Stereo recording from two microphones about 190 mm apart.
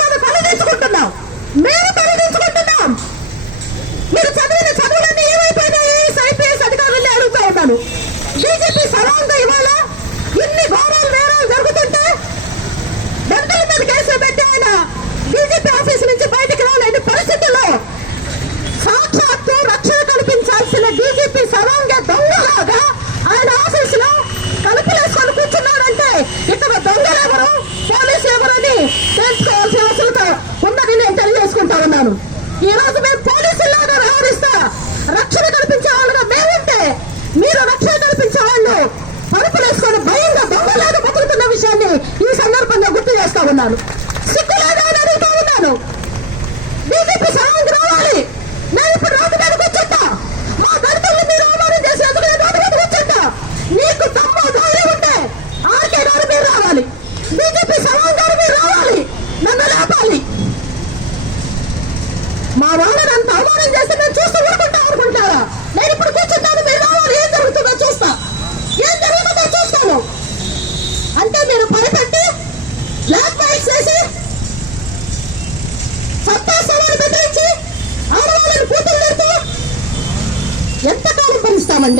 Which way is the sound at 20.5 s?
60° right (ahead or behind).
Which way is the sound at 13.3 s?
55° right (ahead or behind).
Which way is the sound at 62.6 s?
55° right (ahead or behind).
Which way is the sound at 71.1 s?
55° right (ahead or behind).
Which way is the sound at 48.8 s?
55° right (ahead or behind).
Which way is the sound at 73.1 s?
60° right (ahead or behind).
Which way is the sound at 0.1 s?
55° right (ahead or behind).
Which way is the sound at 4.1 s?
55° right (ahead or behind).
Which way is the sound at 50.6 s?
55° right (ahead or behind).